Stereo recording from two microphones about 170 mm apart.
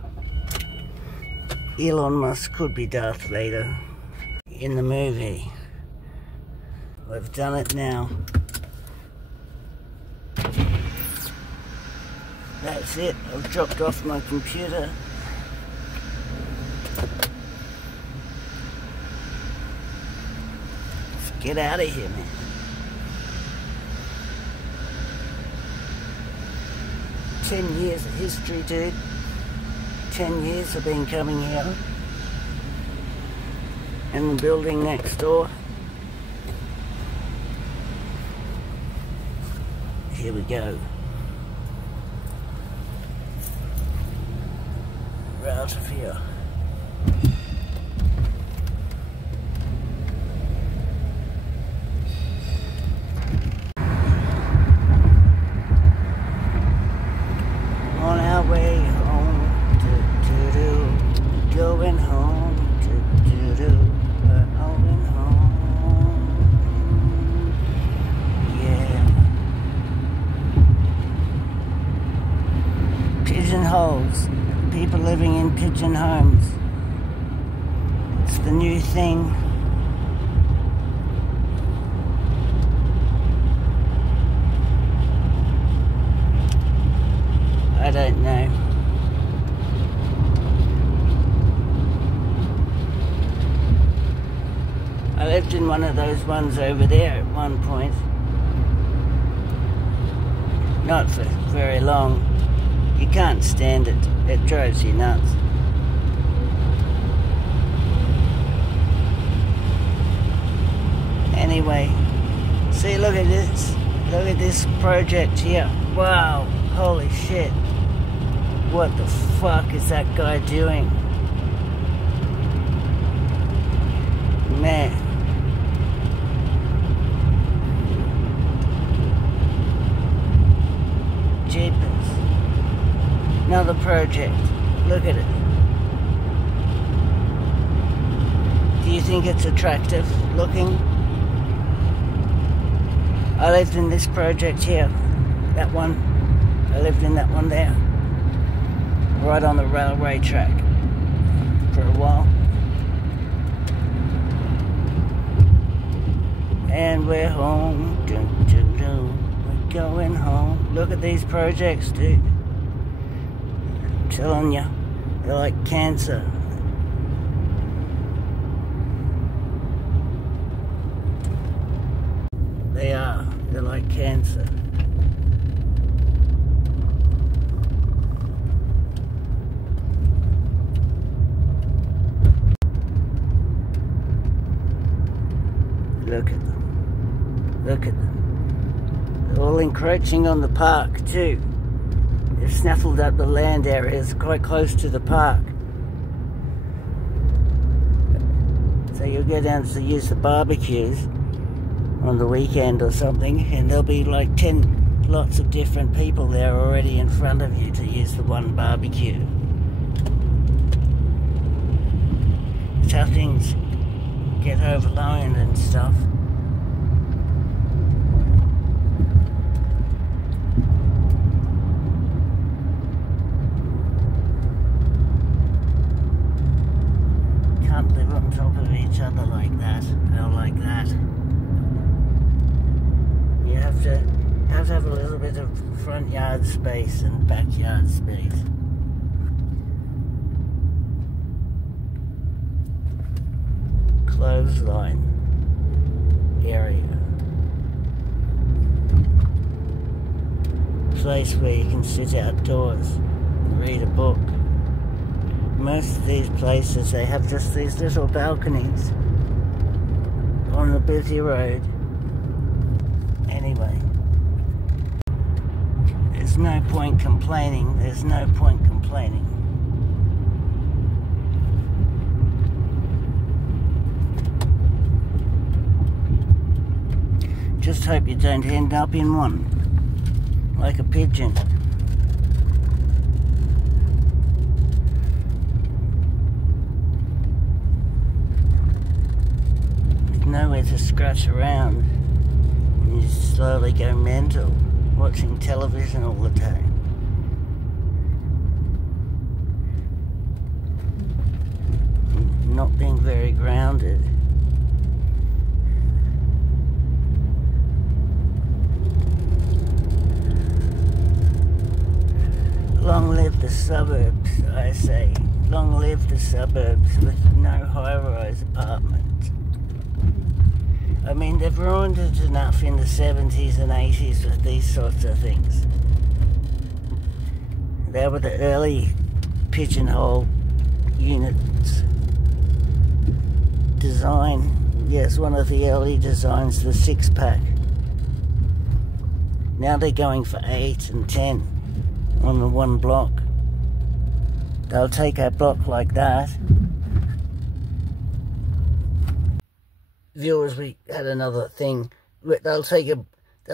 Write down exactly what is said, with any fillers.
Elon Musk could be Darth Vader in the movie. We've done it now. That's it. I've dropped off my computer. Let's get out of here, man. Ten years of history, dude. Ten years I've been coming here. And the building next door. Here we go. We're out of here. On our way home, do, do, do, going home, do, do, do, we're going home, yeah. Pigeonholes, people living in pigeon homes. It's the new thing. I don't know. I lived in one of those ones over there at one point. Not for very long. You can't stand it. It drives you nuts. Anyway, see, look at this. Look at this project here. Wow. Holy shit. What the fuck is that guy doing? Man. Jeepers. Another project. Look at it. Do you think it's attractive looking? I lived in this project here. That one. I lived in that one there. Right on the railway track. For a while. And we're home. Dun, dun, dun. We're going home. Look at these projects, dude. I'm telling you. They're like cancer. They are. They're like cancer. Look at them. Look at them. They're all encroaching on the park too. They've snaffled up the land areas quite close to the park. So you'll go down to use the barbecues on the weekend or something, and there'll be like ten lots of different people there already in front of you to use the one barbecue. That's how things get overloaded and stuff. Can't live on top of each other like that, or like that. You have to have to have a little bit of front yard space and backyard space. Clothesline area. Place where you can sit outdoors and read a book. Most of these places, they have just these little balconies on the busy road. Anyway, there's no point complaining, there's no point complaining. Just hope you don't end up in one, like a pigeon. There's nowhere to scratch around. You slowly go mental, watching television all the time. Not being very grounded. Long live the suburbs, I say. Long live the suburbs with no high-rise apartments. I mean, they've ruined it enough in the seventies and eighties with these sorts of things. They were the early pigeonhole units design. Yes, one of the early designs, the six-pack. Now they're going for eight and ten on the one block. They'll take a block like that. Viewers, we had another thing. They'll take a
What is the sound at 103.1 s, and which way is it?
Speech, 5° right (ahead or behind).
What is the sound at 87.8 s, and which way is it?
Speech, 5° right (ahead or behind).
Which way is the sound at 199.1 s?
15° left (ahead or behind).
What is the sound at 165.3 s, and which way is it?
Speech, 20° right (ahead or behind).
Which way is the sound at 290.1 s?
10° right (ahead or behind).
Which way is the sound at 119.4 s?
Centre (ahead or behind).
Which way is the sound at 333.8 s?
25° right (ahead or behind).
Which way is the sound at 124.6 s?
Centre (ahead or behind).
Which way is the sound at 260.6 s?
20° left (ahead or behind).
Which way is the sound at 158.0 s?
10° right (ahead or behind).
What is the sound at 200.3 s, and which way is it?
Speech, 35° left (ahead or behind).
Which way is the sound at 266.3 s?
5° right (ahead or behind).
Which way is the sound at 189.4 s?
15° left (ahead or behind).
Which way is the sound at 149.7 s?
Centre (ahead or behind).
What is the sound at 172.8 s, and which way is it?
Speech, centre (ahead or behind).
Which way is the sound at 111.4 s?
5° right (ahead or behind).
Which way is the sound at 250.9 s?
30° left (ahead or behind).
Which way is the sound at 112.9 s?
Centre (ahead or behind).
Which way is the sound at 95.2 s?
5° right (ahead or behind).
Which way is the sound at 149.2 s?
15° right (ahead or behind).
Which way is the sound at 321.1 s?
Centre (ahead or behind).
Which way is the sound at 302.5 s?
10° right (ahead or behind).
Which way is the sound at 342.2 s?
50° right (ahead or behind).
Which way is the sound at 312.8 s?
15° right (ahead or behind).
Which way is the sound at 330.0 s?
5° right (ahead or behind).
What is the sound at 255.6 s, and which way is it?
Speech, 35° left (ahead or behind).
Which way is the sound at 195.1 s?
20° left (ahead or behind).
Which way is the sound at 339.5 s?
20° right (ahead or behind).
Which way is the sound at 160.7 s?
10° right (ahead or behind).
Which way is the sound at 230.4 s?
10° left (ahead or behind).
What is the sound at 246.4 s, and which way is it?
Speech, 25° left (ahead or behind).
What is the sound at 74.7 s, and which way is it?
Speech, 5° left (ahead or behind).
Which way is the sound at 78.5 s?
Centre (ahead or behind).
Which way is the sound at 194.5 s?
35° left (ahead or behind).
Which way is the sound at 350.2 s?
20° left (ahead or behind).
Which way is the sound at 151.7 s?
Centre (ahead or behind).